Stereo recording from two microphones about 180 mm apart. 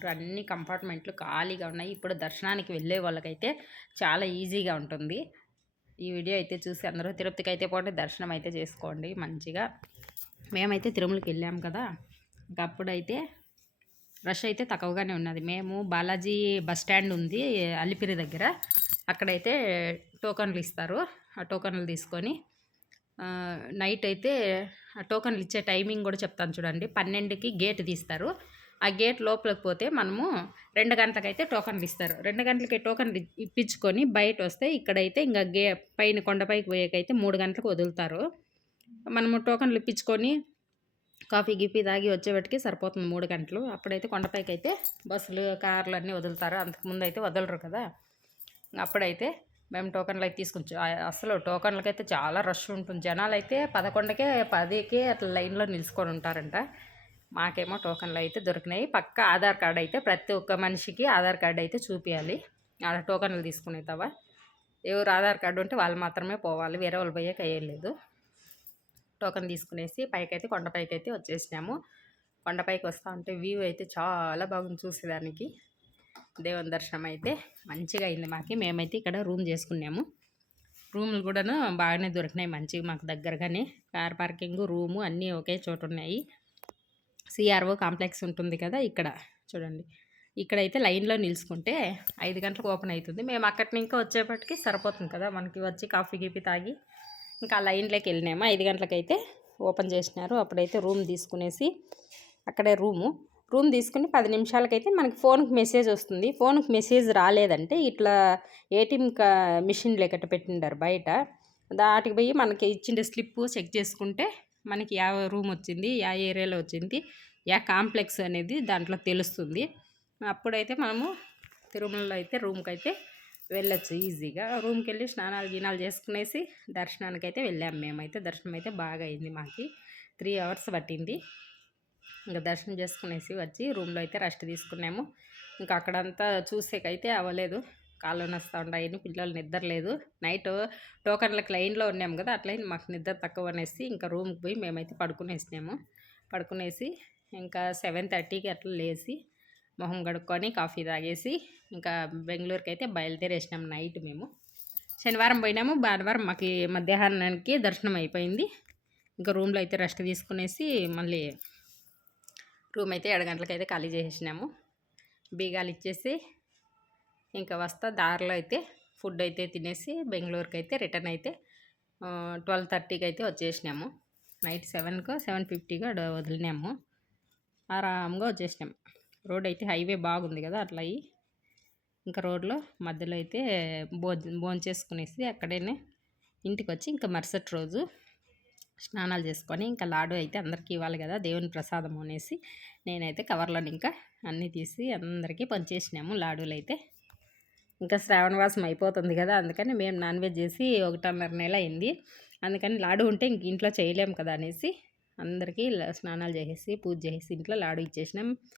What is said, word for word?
ఇప్పుడు అన్ని కంపార్ట్మెంట్లు ఖాళీగా ఉన్నాయి. ఇప్పుడు దర్శనానికి వెళ్ళే వాళ్ళకైతే చాలా ఈజీగా ఉంటుంది. ఈ వీడియో అయితే చూసి అందరూ తిరుపతికి అయితే పోండి, దర్శనం అయితే చేసుకోండి మంచిగా. మేమైతే తిరుమలకి వెళ్ళాము కదా, అప్పుడైతే రష్ అయితే తక్కువగానే ఉన్నది. మేము బాలాజీ బస్ స్టాండ్ ఉంది అలిపిరి దగ్గర, అక్కడైతే టోకన్లు ఇస్తారు. ఆ టోకన్లు తీసుకొని నైట్ అయితే ఆ టోకన్లు ఇచ్చే టైమింగ్ కూడా చెప్తాను చూడండి. పన్నెండుకి గేట్ తీస్తారు. ఆ గేట్ లోపలికి పోతే మనము రెండు గంటలకైతే టోకన్లు ఇస్తారు. రెండు గంటలకి టోకన్లు ఇప్పించుకొని బయట వస్తే ఇక్కడైతే ఇంకా గే పైన కొండపైకి పోయేకైతే మూడు గంటలకు వదులుతారు. మనము టోకన్లు ఇప్పించుకొని కాఫీ గిఫీ తాగి వచ్చేవాటికి సరిపోతుంది మూడు గంటలు. అప్పుడైతే కొండపైకి అయితే బస్సులు కార్లు అన్నీ వదులుతారు. అంతకుముందు అయితే వదలరు కదా. అప్పుడైతే మేము టోకన్లు అయితే తీసుకొచ్చు. అసలు టోకన్లకైతే చాలా రష్ ఉంటుంది. జనాలు అయితే పదకొండుకే పదికే అట్లా లైన్లో నిలుచుకొని ఉంటారంట. మాకేమో టోకన్లు అయితే దొరికినాయి. పక్క ఆధార్ కార్డు అయితే ప్రతి ఒక్క మనిషికి ఆధార్ కార్డు అయితే చూపించాలి. ఆడ టోకన్లు తీసుకునేతావా ఎవరు ఆధార్ కార్డు ఉంటే వాళ్ళు మాత్రమే పోవాలి, వేరే వాళ్ళు పోయాక వేయలేదు. టోకన్ తీసుకునేసి పైకి అయితే కొండపైకి అయితే వచ్చేసినాము. కొండపైకి వస్తూ ఉంటే వ్యూ అయితే చాలా బాగుంది చూసేదానికి. దేవుని దర్శనం అయితే మంచిగా అయింది మాకి. మేమైతే ఇక్కడ రూమ్ చేసుకున్నాము. రూములు కూడాను బాగానే దొరికినాయి మంచిగా మాకు దగ్గరగానే. కార్ పార్కింగ్ రూము అన్నీ ఒకే చోటు ఉన్నాయి. సిఆర్ఓ కాంప్లెక్స్ ఉంటుంది కదా ఇక్కడ చూడండి. ఇక్కడైతే లైన్లో నిలుచుకుంటే ఐదు గంటలకు ఓపెన్ అవుతుంది. మేము అక్కడి నుంచి వచ్చేపటికి సరిపోతుంది కదా మనకి. వచ్చి కాఫీ గీపీ తాగి ఇంకా లైన్లోకి వెళ్ళినాము. ఐదు గంటలకైతే ఓపెన్ చేసినారు. అప్పుడైతే రూమ్ తీసుకునేసి అక్కడే రూము రూమ్ తీసుకుని పది నిమిషాలకైతే మనకి ఫోన్కి మెసేజ్ వస్తుంది. ఫోన్కి మెసేజ్ రాలేదంటే ఇట్లా ఏటీఎం కా మిషన్ లెక్కట పెట్టిండారు బయట. దాటికి పోయి మనకి ఇచ్చిన స్లిప్ చెక్ చేసుకుంటే మనకి యా రూమ్ వచ్చింది, యా ఏరియాలో వచ్చింది, యా కాంప్లెక్స్ అనేది దాంట్లో తెలుస్తుంది. అప్పుడైతే మనము తిరుమలలో అయితే రూమ్కి అయితే వెళ్ళొచ్చు ఈజీగా. రూమ్కి వెళ్ళి స్నానాలు గినాలు చేసుకునేసి దర్శనానికి అయితే వెళ్ళాము. మేమైతే దర్శనం అయితే బాగా అయింది. మాకి త్రీ అవర్స్ పట్టింది. ఇంకా దర్శనం చేసుకునేసి వచ్చి రూమ్లో అయితే రెస్ట్ తీసుకున్నాము. ఇంకా అక్కడంతా చూసేకైతే అవ్వలేదు. కాళ్ళు నొస్తూ ఉన్నాయని పిల్లలు నిద్రలేదు. నైట్ టోకన్లకు లైన్లో ఉన్నాము కదా, అట్లయితే మాకు నిద్ర తక్కువ అనేసి ఇంకా రూమ్కి పోయి మేమైతే పడుకునేసినాము. పడుకునేసి ఇంకా సెవెన్ థర్టీకి అట్లా లేచి మొహం కడుక్కొని కాఫీ తాగేసి ఇంకా బెంగళూరుకి అయితే బయలుదేరేసినాము నైట్. మేము శనివారం పోయినాము. భానువారం మాకు మధ్యాహ్నానికి దర్శనం అయిపోయింది. ఇంకా రూమ్లో అయితే రెస్ట్ తీసుకునేసి మళ్ళీ రూమ్ అయితే ఏడు గంటలకైతే ఖాళీ చేసేసినాము. బీగాలు ఇచ్చేసి ఇంకా వస్తా దారిలో అయితే ఫుడ్ అయితే తినేసి బెంగళూరుకి అయితే రిటర్న్ అయితే ట్వెల్వ్ థర్టీకి అయితే వచ్చేసినాము. Night సెవెన్కో seven ఫిఫ్టీగా వదిలినాము. ఆరాంగా వచ్చేసినాము. రోడ్ అయితే హైవే బాగుంది కదా అట్లా అయ్యి ఇంకా రోడ్లో మధ్యలో అయితే భో భోజనం చేసుకునేసి అక్కడనే ఇంటికి వచ్చి ఇంకా మరుసటి రోజు స్నానాలు చేసుకొని ఇంకా లాడు అయితే అందరికీ ఇవ్వాలి కదా దేవుని ప్రసాదం అనేసి నేనైతే కవర్లో ఇంకా అన్నీ తీసి అందరికీ పంచేసినాము లాడులు అయితే. ఇంకా శ్రావణవాసం అయిపోతుంది కదా, అందుకని మేము నాన్ వెజ్ చేసి ఒకటిన్నర నెల అయింది. అందుకని లాడు ఉంటే ఇంక ఇంట్లో చేయలేము కదా అనేసి అందరికీ స్నానాలు చేసేసి పూజ చేసి ఇంట్లో లాడు ఇచ్చేసినాం.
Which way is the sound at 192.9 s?
10° left (ahead or behind).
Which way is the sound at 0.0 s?
10° left (ahead or behind).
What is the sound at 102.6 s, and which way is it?
Speech, centre (ahead or behind).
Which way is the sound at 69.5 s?
5° left (ahead or behind).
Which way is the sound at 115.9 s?
Centre (ahead or behind).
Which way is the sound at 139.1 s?
5° left (ahead or behind).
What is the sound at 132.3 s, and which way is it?
Speech, 15° left (ahead or behind).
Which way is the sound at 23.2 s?
Centre (ahead or behind).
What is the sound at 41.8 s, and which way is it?
Speech, 5° left (ahead or behind).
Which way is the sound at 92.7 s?
5° left (ahead or behind).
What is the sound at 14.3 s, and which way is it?
Speech, 5° left (ahead or behind).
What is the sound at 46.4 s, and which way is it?
Speech, 15° left (ahead or behind).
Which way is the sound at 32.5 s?
40° right (ahead or behind).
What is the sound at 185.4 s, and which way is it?
Speech, centre (ahead or behind).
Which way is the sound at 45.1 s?
25° left (ahead or behind).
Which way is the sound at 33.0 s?
5° left (ahead or behind).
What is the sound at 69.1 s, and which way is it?
Speech, 5° left (ahead or behind).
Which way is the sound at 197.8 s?
10° left (ahead or behind).